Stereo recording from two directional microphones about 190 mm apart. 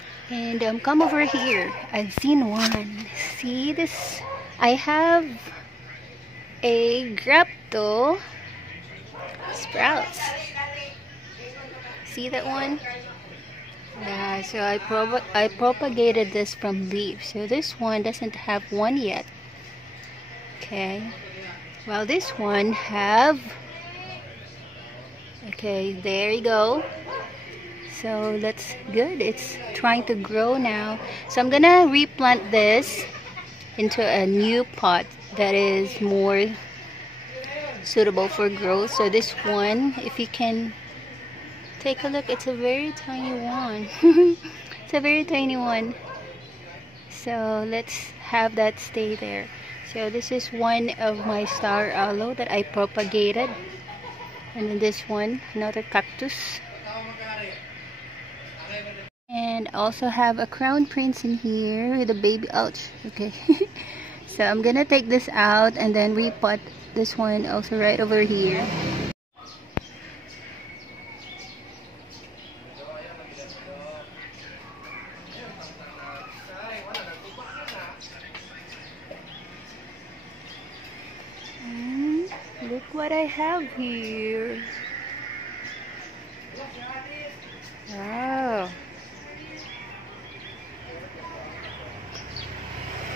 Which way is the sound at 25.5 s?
5° right (ahead or behind).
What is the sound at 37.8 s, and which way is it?
A woman's voice, centre (ahead or behind).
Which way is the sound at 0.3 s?
5° right (ahead or behind).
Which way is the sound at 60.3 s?
20° right (ahead or behind).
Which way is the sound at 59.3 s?
5° right (ahead or behind).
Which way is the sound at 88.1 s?
Centre (ahead or behind).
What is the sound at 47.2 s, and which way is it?
A woman's voice, 5° right (ahead or behind).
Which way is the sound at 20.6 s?
Centre (ahead or behind).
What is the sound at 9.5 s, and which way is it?
A woman's voice, centre (ahead or behind).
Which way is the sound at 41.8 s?
Centre (ahead or behind).